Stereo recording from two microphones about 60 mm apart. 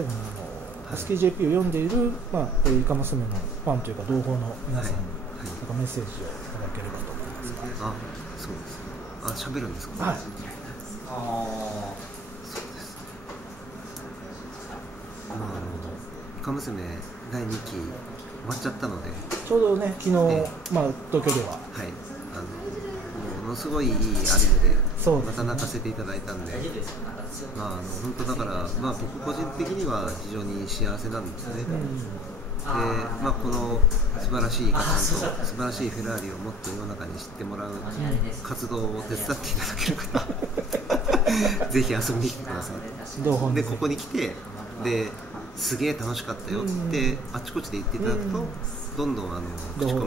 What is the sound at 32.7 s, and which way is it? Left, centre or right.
A man's voice, centre.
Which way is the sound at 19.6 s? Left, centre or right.
Right.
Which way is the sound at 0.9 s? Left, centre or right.
Right.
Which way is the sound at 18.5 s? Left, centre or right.
Centre.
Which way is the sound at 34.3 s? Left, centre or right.
Centre.